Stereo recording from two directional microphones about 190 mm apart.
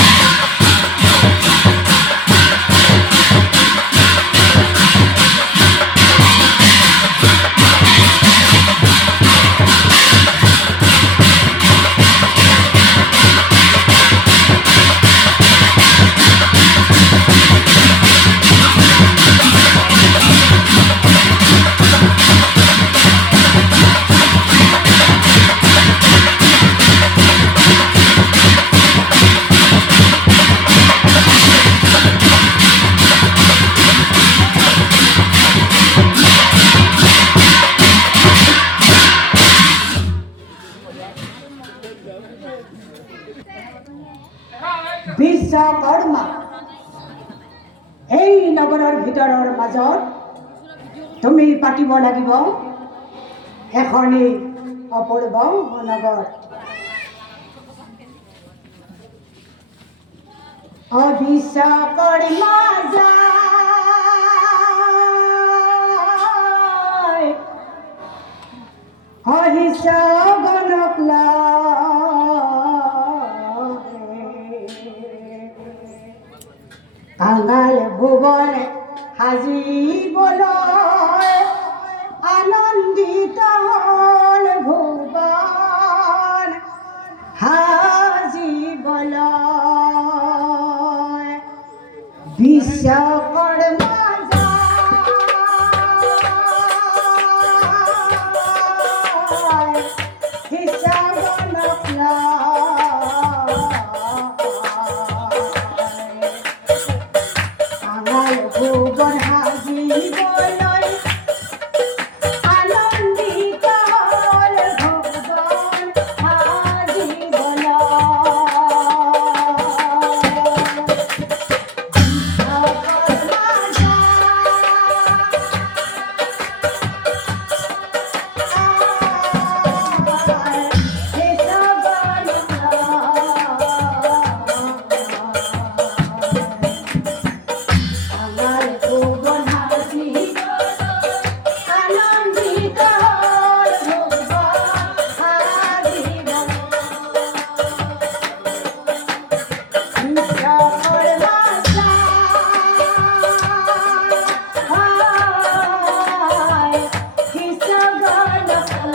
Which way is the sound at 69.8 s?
45° left (ahead or behind).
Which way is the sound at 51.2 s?
40° left (ahead or behind).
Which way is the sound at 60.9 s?
40° left (ahead or behind).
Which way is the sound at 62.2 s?
20° left (ahead or behind).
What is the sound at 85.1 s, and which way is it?
Female singing, 45° left (ahead or behind).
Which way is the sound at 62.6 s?
45° left (ahead or behind).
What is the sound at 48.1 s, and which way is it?
A woman's voice, 40° left (ahead or behind).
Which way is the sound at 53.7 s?
40° left (ahead or behind).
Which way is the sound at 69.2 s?
45° left (ahead or behind).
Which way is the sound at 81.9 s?
45° left (ahead or behind).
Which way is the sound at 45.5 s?
40° left (ahead or behind).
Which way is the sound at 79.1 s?
45° left (ahead or behind).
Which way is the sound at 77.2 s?
40° left (ahead or behind).